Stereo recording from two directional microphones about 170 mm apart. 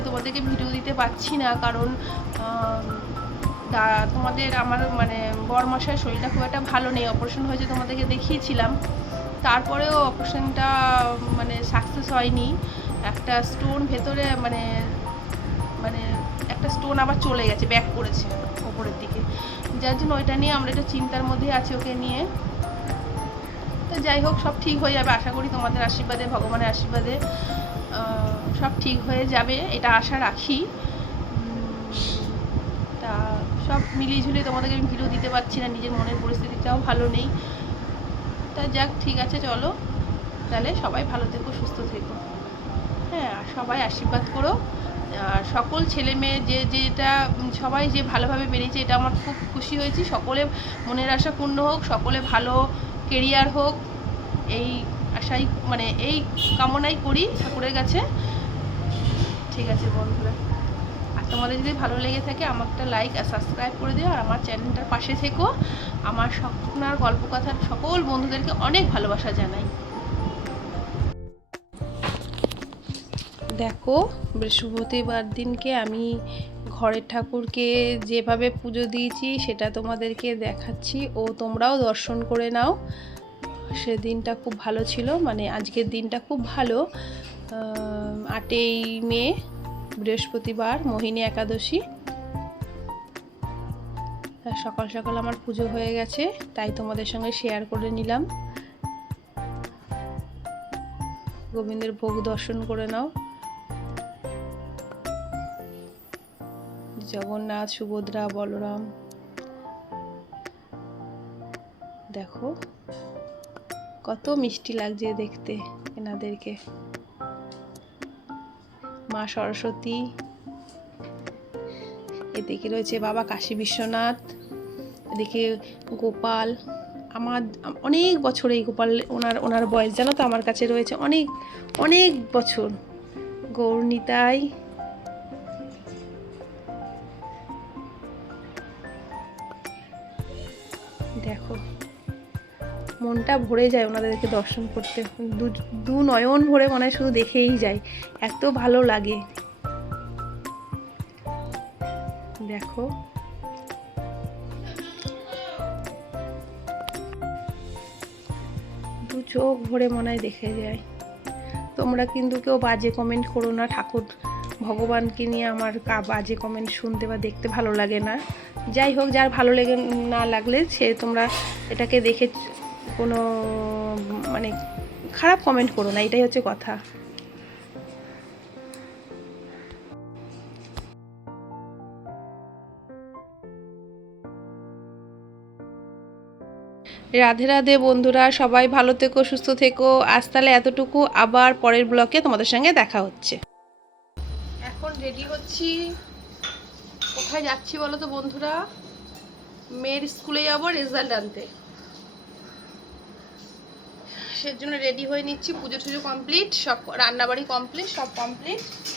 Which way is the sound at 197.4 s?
5° right (ahead or behind).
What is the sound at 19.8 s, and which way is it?
Speech, 5° left (ahead or behind).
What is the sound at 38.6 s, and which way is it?
Speech, 10° left (ahead or behind).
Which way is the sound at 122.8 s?
10° left (ahead or behind).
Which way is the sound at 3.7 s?
10° left (ahead or behind).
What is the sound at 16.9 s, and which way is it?
Speech, 10° left (ahead or behind).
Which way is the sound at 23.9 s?
10° left (ahead or behind).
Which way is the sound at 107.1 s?
Centre (ahead or behind).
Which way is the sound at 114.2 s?
Centre (ahead or behind).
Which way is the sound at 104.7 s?
Centre (ahead or behind).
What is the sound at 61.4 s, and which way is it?
A woman's voice, 5° left (ahead or behind).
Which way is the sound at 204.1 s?
5° left (ahead or behind).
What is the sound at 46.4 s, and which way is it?
A woman's voice, 5° left (ahead or behind).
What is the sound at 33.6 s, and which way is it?
Speech, 10° left (ahead or behind).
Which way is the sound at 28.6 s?
10° left (ahead or behind).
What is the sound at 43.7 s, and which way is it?
Speech, 10° left (ahead or behind).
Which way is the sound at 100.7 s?
Centre (ahead or behind).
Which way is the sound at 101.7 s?
Centre (ahead or behind).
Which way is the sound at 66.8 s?
5° left (ahead or behind).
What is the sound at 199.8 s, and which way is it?
A woman's voice, 10° right (ahead or behind).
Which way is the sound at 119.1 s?
Centre (ahead or behind).